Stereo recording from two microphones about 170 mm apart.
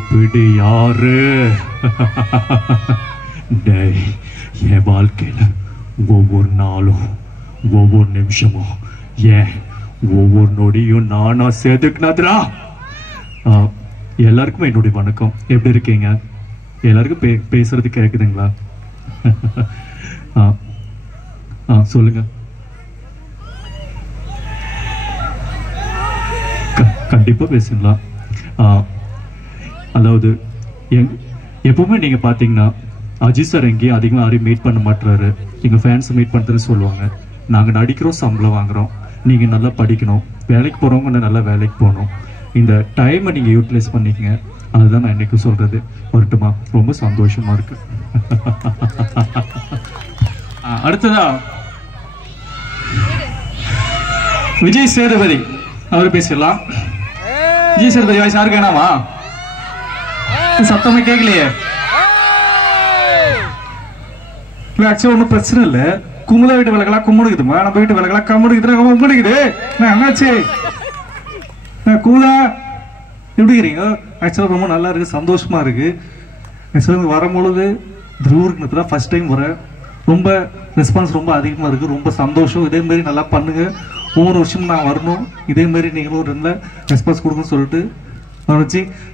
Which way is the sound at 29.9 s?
45° left (ahead or behind).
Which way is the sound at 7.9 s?
35° left (ahead or behind).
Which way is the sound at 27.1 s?
45° left (ahead or behind).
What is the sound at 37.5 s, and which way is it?
A man's voice, 45° left (ahead or behind).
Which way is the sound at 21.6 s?
45° left (ahead or behind).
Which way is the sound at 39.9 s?
45° left (ahead or behind).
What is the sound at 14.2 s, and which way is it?
A man's voice, 45° left (ahead or behind).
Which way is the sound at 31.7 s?
40° left (ahead or behind).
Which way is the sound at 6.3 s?
35° left (ahead or behind).